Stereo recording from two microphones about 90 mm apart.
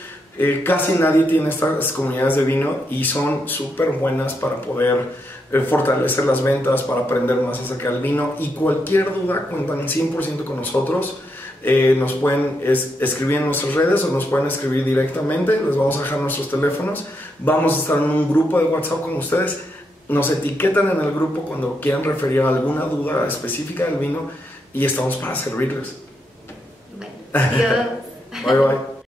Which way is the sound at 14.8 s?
20° left (ahead or behind).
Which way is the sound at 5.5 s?
25° left (ahead or behind).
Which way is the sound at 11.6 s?
25° left (ahead or behind).